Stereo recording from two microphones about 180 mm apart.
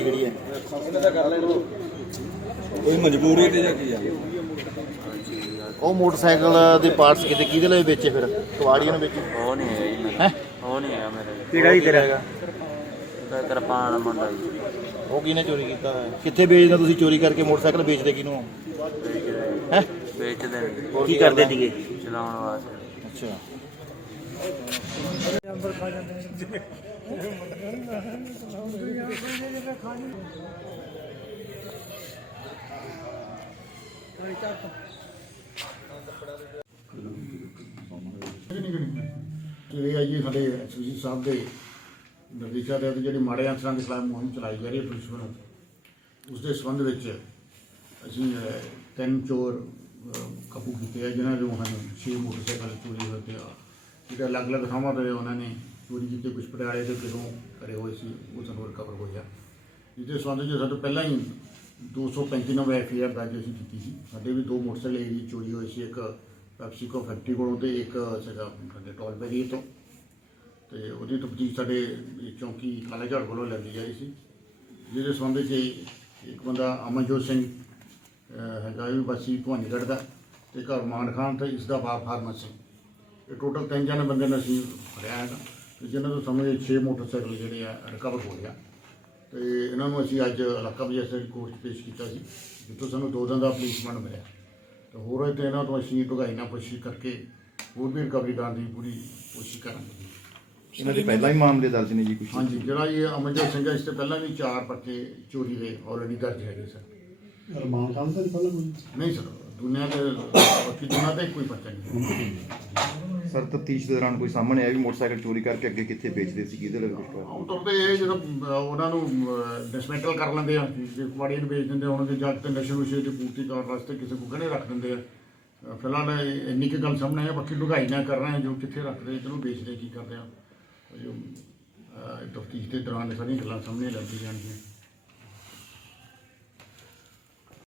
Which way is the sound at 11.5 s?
10° left (ahead or behind).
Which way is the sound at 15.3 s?
30° right (ahead or behind).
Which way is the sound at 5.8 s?
25° right (ahead or behind).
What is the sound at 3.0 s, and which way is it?
A man's voice, 45° right (ahead or behind).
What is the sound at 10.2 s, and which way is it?
Speech, 30° right (ahead or behind).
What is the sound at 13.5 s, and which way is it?
Speech, 10° right (ahead or behind).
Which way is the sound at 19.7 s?
35° right (ahead or behind).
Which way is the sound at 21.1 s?
10° left (ahead or behind).